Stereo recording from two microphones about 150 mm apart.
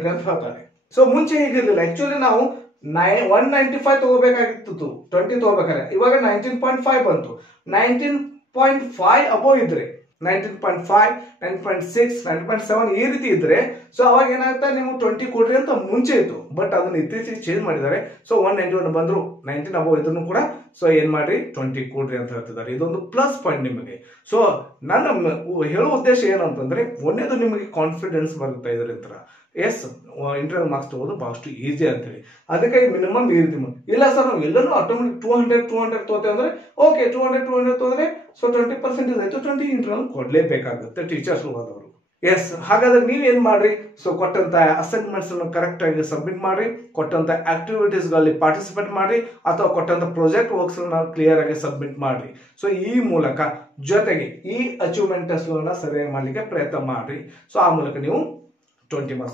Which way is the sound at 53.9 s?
5° left (ahead or behind).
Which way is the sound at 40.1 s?
20° left (ahead or behind).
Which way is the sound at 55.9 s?
20° left (ahead or behind).